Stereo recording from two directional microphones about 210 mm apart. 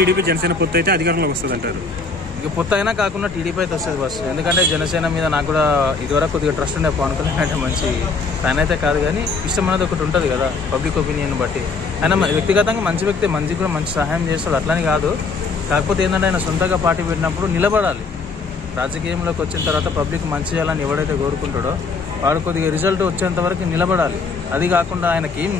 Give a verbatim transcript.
TDP Janasena పొత్తు అయితే అధికారంలోకి వస్తుంది అంటారు. ఇక పొత్తు అయినా కాకుండా టీడీపీ అయితే వస్తుంది బస్. ఎందుకంటే జనసేన మీద నాకు కూడా ఇదివరకు కొద్దిగా ట్రస్ట్ ఉండే, పవన్ కళ్యాణ్ అంటే మంచి ఫ్యాన్ అయితే కాదు కానీ ఇష్టం అనేది ఒకటి ఉంటుంది కదా పబ్లిక్ ఒపీనియన్ బట్టి. ఆయన వ్యక్తిగతంగా మంచి వ్యక్తి, మంచికి కూడా మంచి సహాయం చేస్తాడు, అట్లని కాదు. కాకపోతే ఏంటంటే ఆయన సొంతగా పార్టీ పెట్టినప్పుడు నిలబడాలి. రాజకీయంలోకి వచ్చిన తర్వాత పబ్లిక్ మంచి చేయాలని ఎవడైతే కోరుకుంటాడో వాడు కొద్దిగా రిజల్ట్ వచ్చేంత వరకు నిలబడాలి. అది కాకుండా ఆయనకి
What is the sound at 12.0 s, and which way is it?
A man's voice, 5° right (ahead or behind).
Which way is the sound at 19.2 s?
10° right (ahead or behind).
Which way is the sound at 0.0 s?
50° right (ahead or behind).